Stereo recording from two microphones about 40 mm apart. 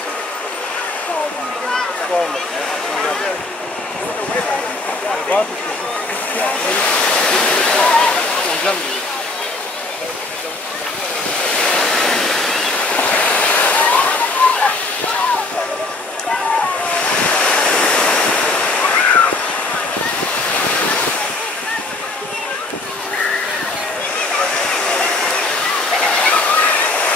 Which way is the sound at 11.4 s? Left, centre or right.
Left.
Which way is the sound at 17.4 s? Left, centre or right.
Centre.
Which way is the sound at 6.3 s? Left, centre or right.
Left.